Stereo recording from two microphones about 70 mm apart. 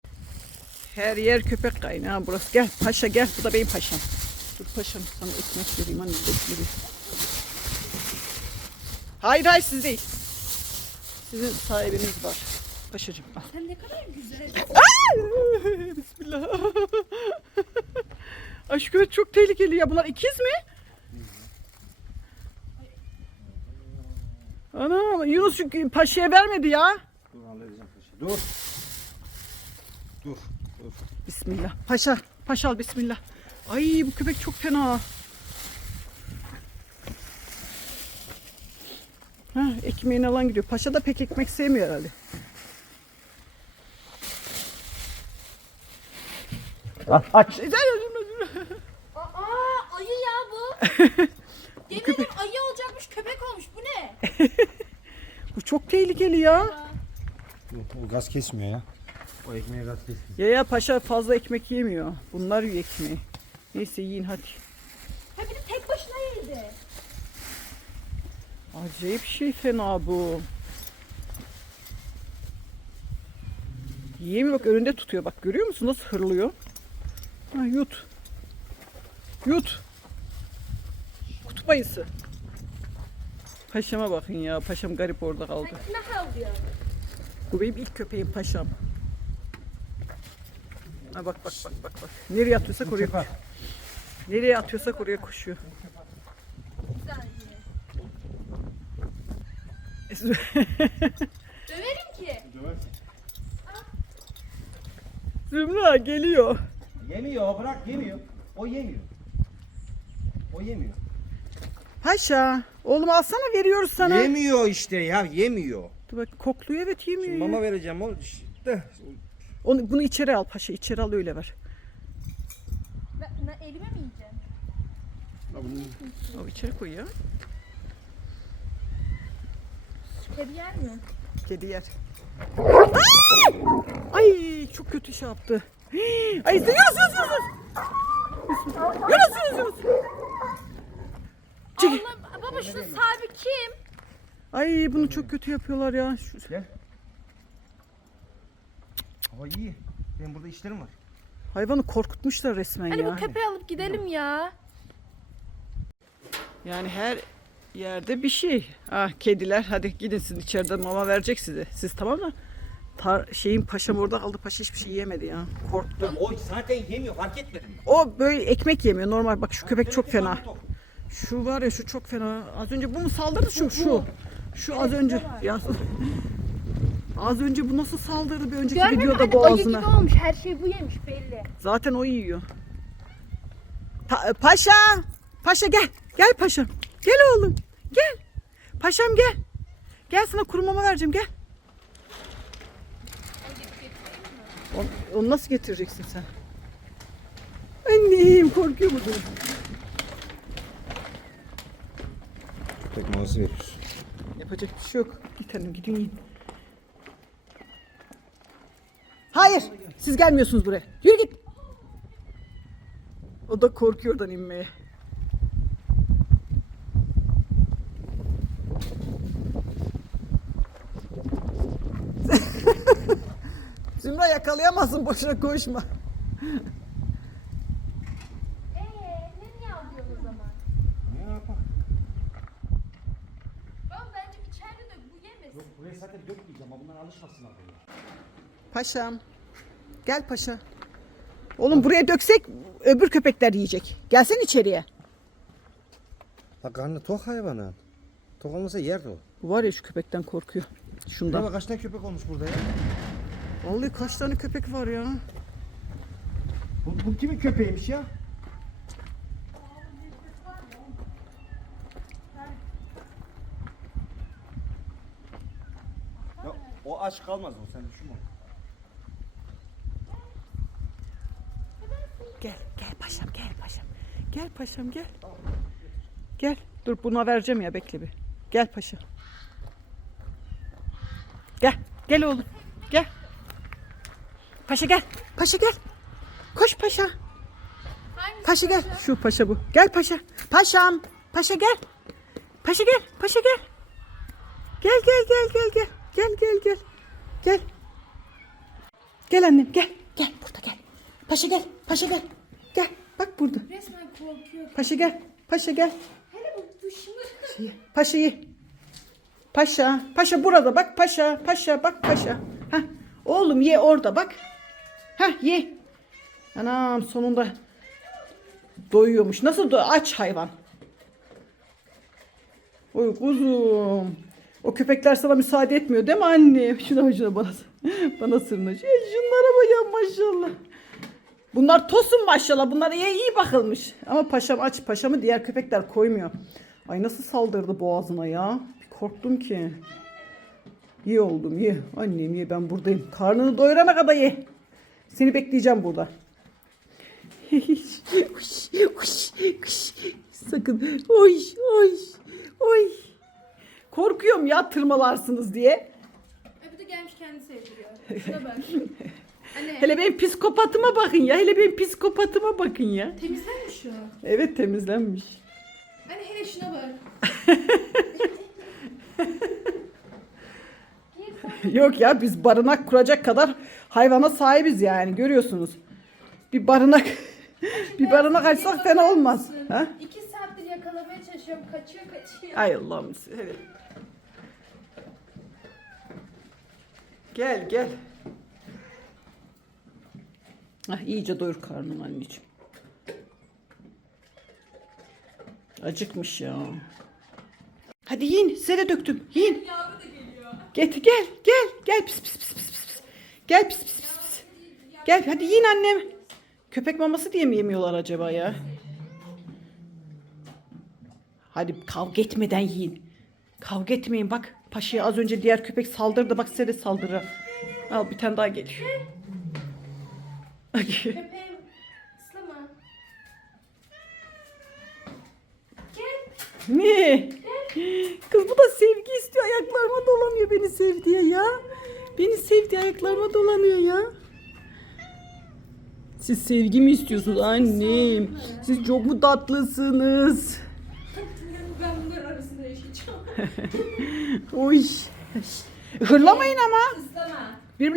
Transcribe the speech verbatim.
Her yer köpek kaynağı burası. Gel paşa gel. Bu da benim paşam. Dur paşam sana ekmek vereyim. Anne bekle. Hayır hayır siz değil. Sizin sahibiniz var. Paşacığım. Sen ne kadar güzel. Bismillah. Aşkım çok tehlikeli ya. Bunlar ikiz mi? Ana Yunus paşaya vermedi ya. Dur halledeceğim paşa. Dur. Dur. Dur. Bismillah. Paşa. Paşal bismillah. Ay bu köpek çok fena. Ha, ekmeğini alan gidiyor. Paşa da pek ekmek sevmiyor herhalde. Aç. Aa, ayı ya bu. Yemin ederim ayı olacakmış, köpek olmuş. Bu ne? Bu çok tehlikeli ya. O gaz kesmiyor ya. O ekmeği gaz kesmiyor. Ya ya paşa fazla ekmek yemiyor. Bunlar yiyor ekmeği. Neyse yiyin hadi. Ha bir de tek başına yedi. Acayip şey fena bu. Yiyemiyor bak önünde tutuyor. Bak görüyor musun nasıl hırlıyor? Ha, yut. Yut. Kutup ayısı. Paşama bakın ya. Paşam garip orada kaldı. Bu benim ilk köpeğim paşam. Ha bak bak bak bak bak. Nereye atıyorsak oraya koşuyor. Nereye atıyorsak oraya koşuyor. Döverim ki. Zümra geliyor. Yemiyor bırak yemiyor. O yemiyor. O yemiyor. Paşa oğlum alsana veriyoruz sana. Yemiyor işte ya yemiyor. Dur bak kokluyor evet yemiyor. Şimdi mama ya. Vereceğim o işte. Onu, bunu içeri al paşa içeri al öyle ver. Ben, ben elime mi yiyeceğim? O içeri koy ya. Kedi yer mi? Kedi yer. Ay çok kötü şey yaptı. Ay Yunus Yunus Yunus. Yunus Yunus Yunus. Allah, baba şunun sahibi kim? Ay bunu çok kötü yapıyorlar ya. Şu... Gel. Hava iyi. Benim burada işlerim var. Hayvanı korkutmuşlar resmen hani ya. Hani bu köpeği alıp gidelim ya. Yani her yerde bir şey. Ah kediler hadi gidin siz içeride mama verecek size. Siz tamam mı? Tar şeyin paşam orada kaldı. Paşa hiçbir şey yemedi ya. Korktu. O zaten yemiyor fark etmedim mi? O böyle ekmek yemiyor normal. Bak şu köpek çok fena. Şu var ya şu çok fena. Az önce bu mu saldırdı şu şu. Şu az önce. Ya az önce bu nasıl saldırdı bir önceki görmüyor videoda hani boğazına. Ayı gibi olmuş. Her şey bu yemiş belli. Zaten o yiyor. Pa paşa. Paşa gel. Gel paşam. Gel oğlum. Gel. Paşam gel. Gel sana kuru mama vereceğim gel. Onu, onu nasıl getireceksin sen? Annem korkuyor musun? Köpek maması veriyoruz. Yapacak bir şey yok. Git hanım gidin yiyin. Hayır. Siz gelmiyorsunuz buraya. Yürü git. O da korkuyor oradan inmeye. Zümra yakalayamazsın boşuna koşma. Eee ne niye alıyorsun o zaman? Ne yapalım? Ben bence içeride de bu Yok buraya zaten dökmeyeceğim ama bunlar alışmasınlar buraya. Paşam. Gel paşa. Oğlum buraya döksek öbür köpekler yiyecek. Gelsen içeriye. Bak karnı tok hayvanın. Tok olmasa yerdi o. Bu var ya şu köpekten korkuyor. Şundan. Bak kaç tane köpek olmuş burada ya. Vallahi kaç tane köpek var ya. Bu, bu kimin köpeğiymiş ya? Ya o aç kalmaz o, sen düşünme. Gel, gel paşam, gel paşam. Gel paşam, gel. Gel. Dur buna vereceğim ya, bekle bir. Gel paşa. Gel, gel oğlum. Gel. Paşa gel. Paşa gel. Koş paşa. Hangisi paşa gel. Paşa? Şu paşa bu. Gel paşa. Paşam. Paşa gel. Paşa gel. Paşa gel. Gel gel gel gel gel. Gel gel gel. Gel. Gel annem gel. Gel burada gel. Paşa gel. Paşa gel. Gel. Bak burada. Resmen korkuyor. Paşa gel. Paşa gel. Hele bu dışını. Paşayı. Paşa. Paşa burada bak. Paşa. Paşa bak paşa. Heh. Oğlum ye orada bak. Heh ye. Anam sonunda doyuyormuş. Nasıl do aç hayvan. Oy kuzum. O köpekler sana müsaade etmiyor değil mi anne? Şuna şuna bana bana sırnaş. E, şunlara bak ya maşallah. Bunlar tosun maşallah. Bunlara iyi, iyi bakılmış. Ama paşam aç. Paşamı diğer köpekler koymuyor. Ay nasıl saldırdı boğazına ya. Bir korktum ki. Ye oldum ye. Annem ye, ben buradayım. Karnını doyurana kadar ye. Seni bekleyeceğim burada. Sakın. Oy oy oy. Korkuyorum ya tırmalarsınız diye. Bir de gelmiş kendi sevdiriyor. Şuna bak. Anne. Hele benim psikopatıma bakın ya. Hele benim psikopatıma bakın ya. Temizlenmiş o. Evet temizlenmiş. Anne hele şuna bak. Yok ya, biz barınak kuracak kadar hayvana sahibiz yani, görüyorsunuz. Bir barınak bir barınak açsak fena olmaz. Ha? İki saattir yakalamaya çalışıyorum, kaçıyor kaçıyor. Ay Allah'ım. Evet. Gel gel. Ah, iyice doyur karnını anneciğim. Acıkmış ya. Hadi yiyin, size de döktüm. Yiyin. Yavru da geliyor. Gel gel gel gel pis pis pis pis pis. Gel pis pis pis pis. Gel hadi yiyin annem. Köpek maması diye mi yemiyorlar acaba ya? Hadi kavga etmeden yiyin. Kavga etmeyin bak. Paşa'ya az önce diğer köpek saldırdı, bak size de saldırır. Al bir tane daha geliyor. Köpeğim ıslama. Gel. Ne? Gel. Kız bu da sevgi istiyor. Ayaklarıma dolanıyor beni sev diye ya. Beni sev diye ayaklarıma dolanıyor ya. Siz sevgi mi istiyorsunuz annem? Siz çok mu tatlısınız? Ben bunların arasında yaşayacağım. Oy. Hırlamayın ama.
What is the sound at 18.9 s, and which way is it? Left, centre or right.
Speech, centre.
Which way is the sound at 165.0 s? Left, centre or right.
Left.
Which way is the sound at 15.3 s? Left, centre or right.
Centre.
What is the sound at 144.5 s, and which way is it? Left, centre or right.
Speech, left.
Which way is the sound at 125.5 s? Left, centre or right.
Left.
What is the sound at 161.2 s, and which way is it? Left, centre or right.
Speech, left.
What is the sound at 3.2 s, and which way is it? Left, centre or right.
Speech, centre.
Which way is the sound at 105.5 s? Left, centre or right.
Left.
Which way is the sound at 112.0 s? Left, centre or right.
Left.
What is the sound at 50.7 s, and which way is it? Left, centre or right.
Speech, left.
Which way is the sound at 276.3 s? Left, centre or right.
Left.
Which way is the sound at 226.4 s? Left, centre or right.
Left.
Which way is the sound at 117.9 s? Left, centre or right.
Centre.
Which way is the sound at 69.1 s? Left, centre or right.
Left.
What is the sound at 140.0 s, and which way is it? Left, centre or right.
Dog, centre.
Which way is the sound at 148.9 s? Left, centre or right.
Left.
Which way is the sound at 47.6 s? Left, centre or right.
Centre.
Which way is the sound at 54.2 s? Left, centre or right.
Left.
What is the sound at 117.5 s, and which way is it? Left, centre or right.
Speech, centre.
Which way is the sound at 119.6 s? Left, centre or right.
Left.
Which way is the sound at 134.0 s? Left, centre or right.
Left.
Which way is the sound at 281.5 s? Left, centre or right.
Left.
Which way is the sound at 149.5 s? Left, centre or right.
Left.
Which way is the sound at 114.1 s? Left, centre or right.
Centre.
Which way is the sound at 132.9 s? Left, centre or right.
Left.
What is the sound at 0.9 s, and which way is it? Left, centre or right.
Speech, left.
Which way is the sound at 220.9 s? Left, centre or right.
Centre.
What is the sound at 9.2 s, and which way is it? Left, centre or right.
Speech, centre.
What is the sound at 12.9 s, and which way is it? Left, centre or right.
Speech, centre.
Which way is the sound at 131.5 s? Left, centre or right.
Left.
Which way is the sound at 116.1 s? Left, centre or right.
Left.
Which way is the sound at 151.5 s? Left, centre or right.
Left.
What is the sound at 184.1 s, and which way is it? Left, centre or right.
Speech, left.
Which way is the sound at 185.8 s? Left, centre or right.
Left.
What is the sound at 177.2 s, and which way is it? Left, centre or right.
Speech, left.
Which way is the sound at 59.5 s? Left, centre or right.
Left.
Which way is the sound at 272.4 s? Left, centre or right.
Left.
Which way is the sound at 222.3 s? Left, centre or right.
Left.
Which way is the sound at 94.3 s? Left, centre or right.
Left.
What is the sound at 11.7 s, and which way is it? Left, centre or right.
Speech, centre.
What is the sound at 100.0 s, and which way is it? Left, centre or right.
Speech, left.